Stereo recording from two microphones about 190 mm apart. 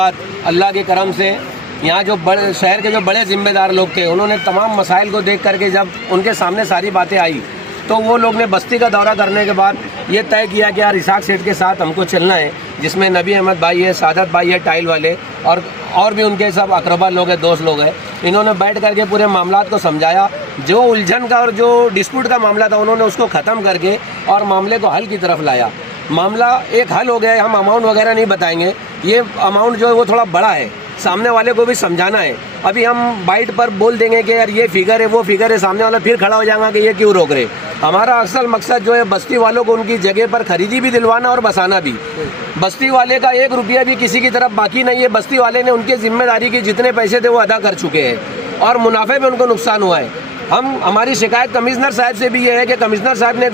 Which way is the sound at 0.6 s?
25° right (ahead or behind).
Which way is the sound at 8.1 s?
Centre (ahead or behind).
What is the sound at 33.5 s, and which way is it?
Speech, 20° right (ahead or behind).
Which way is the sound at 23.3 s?
35° right (ahead or behind).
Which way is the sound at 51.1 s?
20° right (ahead or behind).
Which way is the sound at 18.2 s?
30° right (ahead or behind).